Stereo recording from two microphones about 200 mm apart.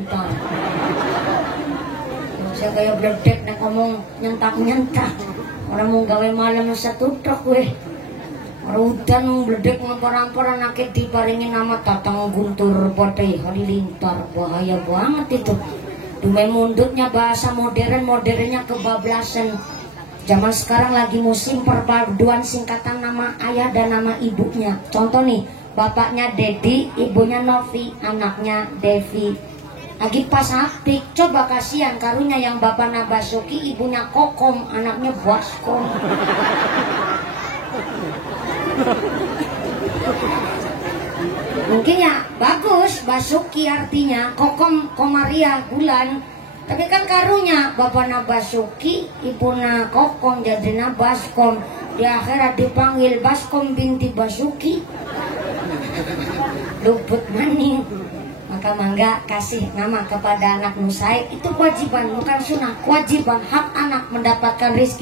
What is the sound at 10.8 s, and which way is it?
Music, 55° right (ahead or behind).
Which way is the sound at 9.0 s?
55° right (ahead or behind).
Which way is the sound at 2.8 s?
55° right (ahead or behind).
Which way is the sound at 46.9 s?
55° right (ahead or behind).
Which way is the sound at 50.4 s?
55° right (ahead or behind).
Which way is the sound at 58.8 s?
55° right (ahead or behind).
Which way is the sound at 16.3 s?
55° right (ahead or behind).